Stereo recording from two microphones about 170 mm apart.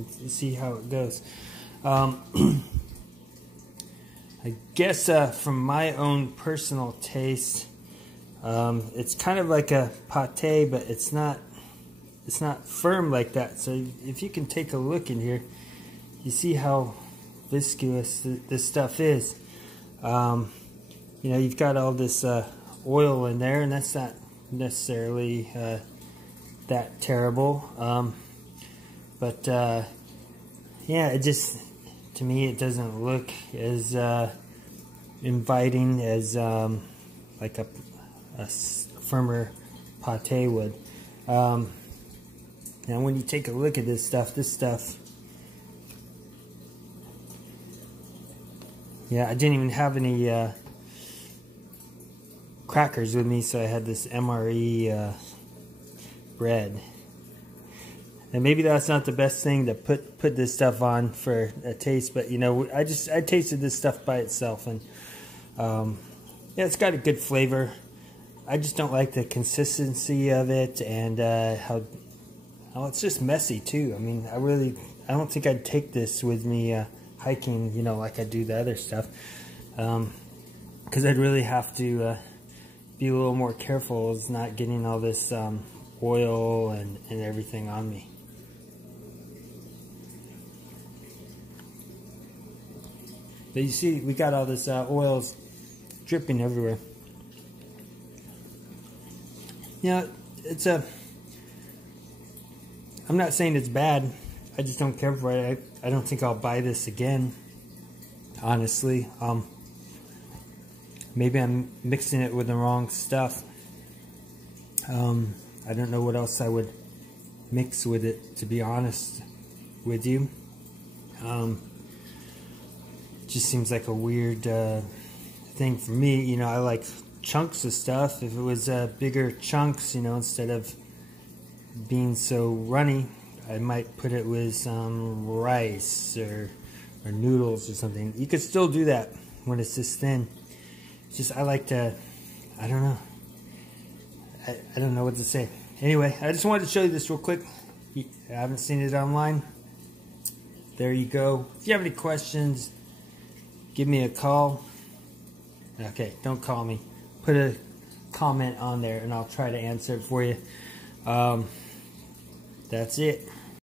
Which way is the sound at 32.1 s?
5° right (ahead or behind).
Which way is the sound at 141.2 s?
5° left (ahead or behind).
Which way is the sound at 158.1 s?
20° left (ahead or behind).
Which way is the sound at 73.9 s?
15° left (ahead or behind).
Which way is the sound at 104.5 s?
10° left (ahead or behind).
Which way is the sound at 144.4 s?
20° left (ahead or behind).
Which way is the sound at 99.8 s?
Centre (ahead or behind).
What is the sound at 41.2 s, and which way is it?
Speech, 25° right (ahead or behind).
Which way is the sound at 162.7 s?
Centre (ahead or behind).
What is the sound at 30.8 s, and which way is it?
Speech, 15° right (ahead or behind).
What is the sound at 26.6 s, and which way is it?
Speech, 15° right (ahead or behind).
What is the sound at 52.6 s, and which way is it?
Speech, 5° right (ahead or behind).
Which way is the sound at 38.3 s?
5° right (ahead or behind).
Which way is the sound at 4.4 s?
Centre (ahead or behind).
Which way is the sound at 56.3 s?
5° right (ahead or behind).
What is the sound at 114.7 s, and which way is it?
Speech, 15° left (ahead or behind).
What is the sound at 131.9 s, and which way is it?
Speech, centre (ahead or behind).